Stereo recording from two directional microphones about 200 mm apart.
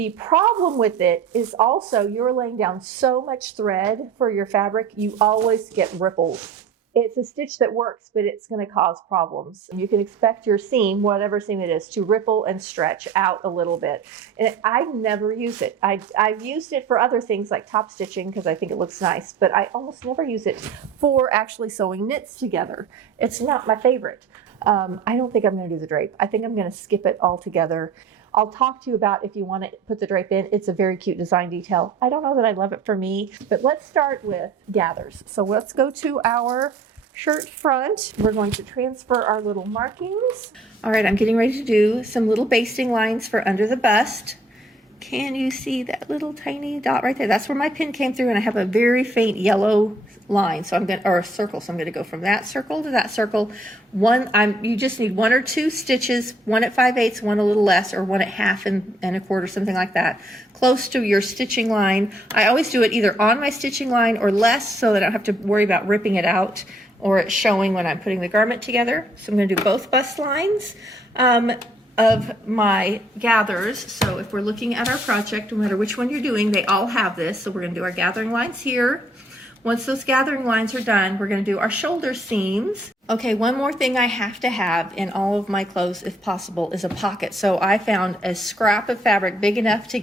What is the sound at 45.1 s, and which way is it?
Speech, centre (ahead or behind).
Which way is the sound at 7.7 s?
20° right (ahead or behind).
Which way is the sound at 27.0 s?
20° right (ahead or behind).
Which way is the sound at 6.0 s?
20° right (ahead or behind).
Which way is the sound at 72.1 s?
Centre (ahead or behind).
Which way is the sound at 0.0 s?
10° right (ahead or behind).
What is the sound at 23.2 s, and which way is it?
Speech, 10° right (ahead or behind).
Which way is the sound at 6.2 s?
5° right (ahead or behind).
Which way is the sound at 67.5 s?
Centre (ahead or behind).